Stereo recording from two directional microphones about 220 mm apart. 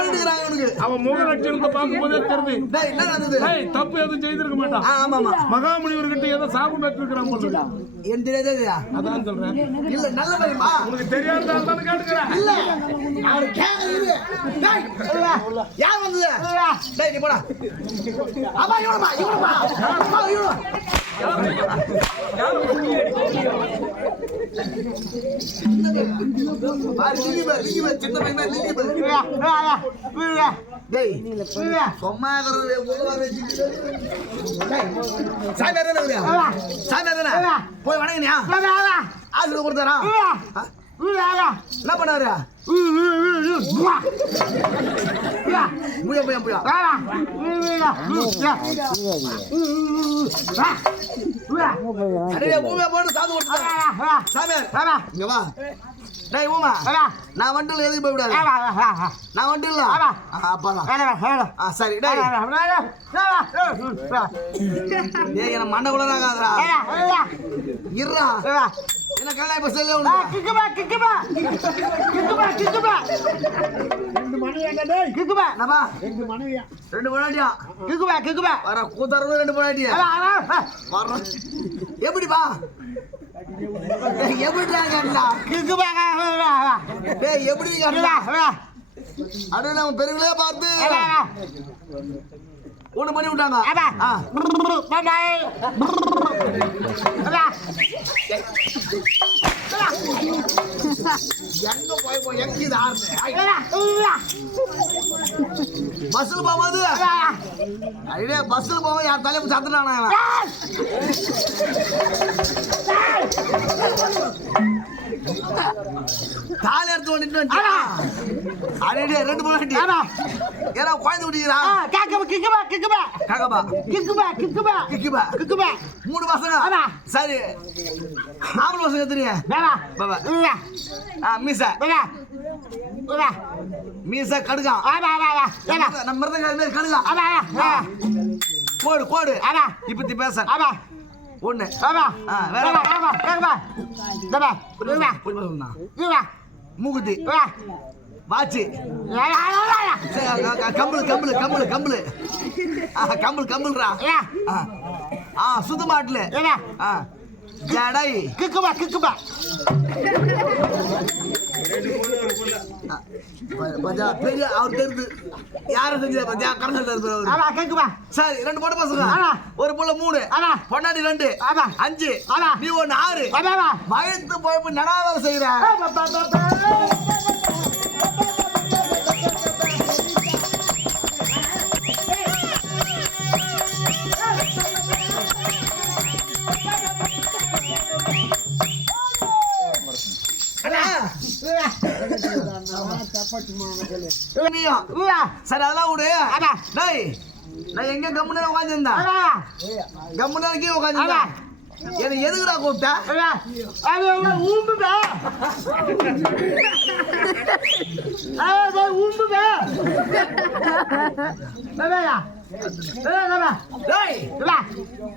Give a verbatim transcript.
அவன் முக லட்சணத்தை பார்க்கும் போதே தெரியுது தப்பு எதுவும் செய்திருக்க மாட்டான். மகாமுனிவர்கிட்ட ஏதோ சாபம் பெற்றிருக்கிறான் போல என் தெரியாதா? அதான் சொல்றேன். இல்ல நல்ல பையமா உங்களுக்கு தெரியாததால தான் கேட்கிறேன். இல்ல அவர் கேக்குது. டேய் யார் வந்தது? டேய் நீ போடா. அப்பா இவனமா இவனமா அப்பா இவனமா சின்ன பையன் சும்மா போய் வணங்கினியா ஆசிரியர் கொடுத்தாரா என்ன பண்ணாரு? புயா புயா புயா போட்டு சாது இங்க வா. டேய் ஊமா நான் வண்டில எதுக்கு போய் விடாத. நான் வண்டில அப்பா சரி. டேய் டேய் என்ன மண்ட குளர ஆகாதடா. இருடா என்ன கல்யாண பஸ் இல்ல உனக்கு. கிக்குபா கிக்குபா கிக்குபா கிக்குபா ரெண்டு மணியா? டேய் கிக்குபா நபா ரெண்டு மணியா? ரெண்டு மணியா? கிக்குபா கிக்குபா வர கூதறது ரெண்டு மணியா? வர எப்படி பா எப்படிடா கண்ணா கிக்குபா டேய் எப்படி கண்ணா அட நம்ம பெருங்களே பார்த்து ஒண்ணு பண்ணி விட்டாங்க. எங்க போய் போய் எங்க பஸ்ல போகும்போது அடே பஸ்ல போகும்போது யார் தலைப்பு சத்துட்டானா தாலி எடுத்து வந்துட்டு அடே ரெண்டு மூணு ஏன்னா குழந்தை விட்டீங்களா? கிக்குபா கிக்குபா காக்கபா கிக்குபா கிக்குபா கிக்குபா கிக்குபா மூணு பசங்க. சரி ஆம்பளை பசங்க தெரியும் பாபா மீசா மீசா கடுகா நம்ம மிருதங்க கடுகா கோடு கோடு இப்பத்தி பேச ஒண்ணு மூக்குத்தி வாட்சி கம்பளு கம்பளு கம்பளு கம்பளு கம்பளு கம்பளுரா ஆ சுது மாட்டுல ஜடை கிக்குபா கிக்குபா பஜா பெரிய அவர் தெரியுது யார செஞ்சா பஜா கடல்ல இருக்கு ஆமா கேக்குபா. சரி ரெண்டு பொண்ணு பசங்க ஒரு புள்ள மூணு பொண்டாட்டி ரெண்டு அஞ்சு நீ ஒன்னு ஆறு வயத்து போய் நடாவ செய்யற சரி அதெல்லாம் விடு. டேய் நான் எங்க கம்முன்னு உட்காந்துருந்தா கம்முன்னு கீழே உட்காந்துருந்தா என்ன எதுக்குடா கூப்பிட்டா?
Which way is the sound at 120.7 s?
10° left (ahead or behind).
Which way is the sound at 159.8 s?
45° left (ahead or behind).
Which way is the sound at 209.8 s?
45° left (ahead or behind).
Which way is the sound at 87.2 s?
15° left (ahead or behind).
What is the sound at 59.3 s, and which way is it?
Speech, 20° left (ahead or behind).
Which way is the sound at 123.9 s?
10° right (ahead or behind).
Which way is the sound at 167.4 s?
10° right (ahead or behind).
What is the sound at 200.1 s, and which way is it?
A man's voice, 15° left (ahead or behind).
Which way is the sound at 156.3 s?
Centre (ahead or behind).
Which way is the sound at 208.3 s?
5° right (ahead or behind).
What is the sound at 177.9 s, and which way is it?
Music, 15° right (ahead or behind).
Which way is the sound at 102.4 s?
20° left (ahead or behind).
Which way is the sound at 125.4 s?
10° right (ahead or behind).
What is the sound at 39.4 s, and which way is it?
A man's voice, 15° left (ahead or behind).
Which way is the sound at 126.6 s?
5° right (ahead or behind).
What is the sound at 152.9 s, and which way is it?
Speech, 10° left (ahead or behind).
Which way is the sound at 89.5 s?
20° left (ahead or behind).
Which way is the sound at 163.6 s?
15° left (ahead or behind).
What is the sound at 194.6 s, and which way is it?
A man's voice, 10° left (ahead or behind).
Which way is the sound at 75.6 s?
15° left (ahead or behind).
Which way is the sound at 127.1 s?
10° left (ahead or behind).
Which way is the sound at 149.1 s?
Centre (ahead or behind).